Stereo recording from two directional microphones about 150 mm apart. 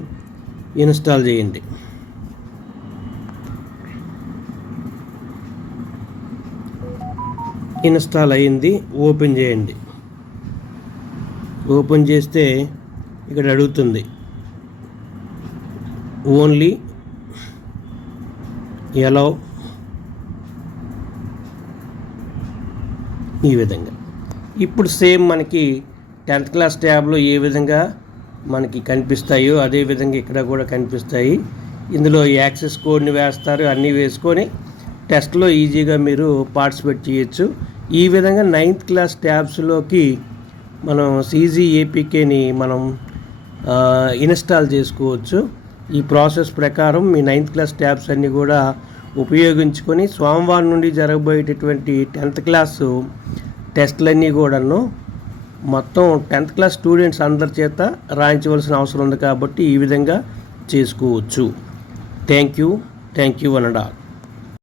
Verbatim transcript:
Install చేయండి. Install అయింది. Open చేయండి. ఓపెన్ చేస్తే ఇక్కడ అడుగుతుంది ఓన్లీ ఎలో ఈ విధంగా. ఇప్పుడు సేమ్ మనకి టెన్త్ క్లాస్ ట్యాబ్లో ఏ విధంగా మనకి కనిపిస్తాయో అదే విధంగా ఇక్కడ కూడా కనిపిస్తాయి. ఇందులో యాక్సెస్ కోడ్ని వేస్తారు. అన్నీ వేసుకొని టెస్ట్లో ఈజీగా మీరు పార్టిసిపేట్ చేయొచ్చు. ఈ విధంగా నైన్త్ క్లాస్ ట్యాబ్స్లోకి మనం సీజీ ఏపీకేని మనం ఇన్స్టాల్ చేసుకోవచ్చు. ఈ ప్రాసెస్ ప్రకారం మీ నైన్త్ క్లాస్ ట్యాబ్స్ అన్నీ కూడా ఉపయోగించుకొని సోమవారం నుండి జరగబోయేటటువంటి టెన్త్ క్లాసు టెస్టులన్నీ కూడాను మొత్తం టెన్త్ క్లాస్ స్టూడెంట్స్ అందరి చేత రాయించవలసిన అవసరం ఉంది కాబట్టి ఈ విధంగా చేసుకోవచ్చు. Thank you thank you one and all.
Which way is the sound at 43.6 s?
25° left (ahead or behind).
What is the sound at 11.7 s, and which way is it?
Speech, 20° left (ahead or behind).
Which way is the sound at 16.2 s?
25° left (ahead or behind).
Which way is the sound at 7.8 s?
20° left (ahead or behind).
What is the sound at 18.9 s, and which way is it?
Speech, 25° left (ahead or behind).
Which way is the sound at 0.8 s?
20° left (ahead or behind).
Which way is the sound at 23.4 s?
25° left (ahead or behind).